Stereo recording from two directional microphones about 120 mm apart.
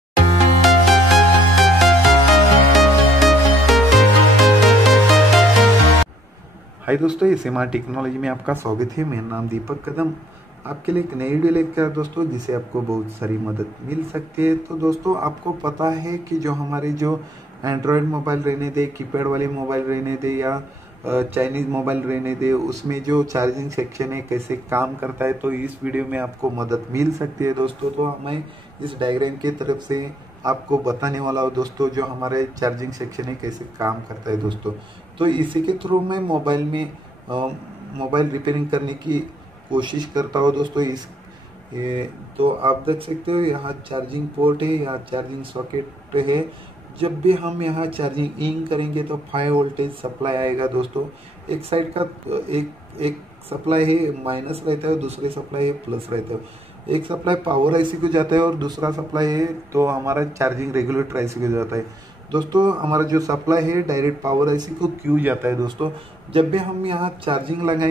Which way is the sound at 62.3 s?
40° right (ahead or behind).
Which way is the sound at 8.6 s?
30° right (ahead or behind).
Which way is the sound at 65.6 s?
45° right (ahead or behind).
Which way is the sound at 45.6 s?
40° right (ahead or behind).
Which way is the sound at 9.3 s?
20° right (ahead or behind).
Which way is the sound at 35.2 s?
45° right (ahead or behind).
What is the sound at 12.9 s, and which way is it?
Speech, 20° right (ahead or behind).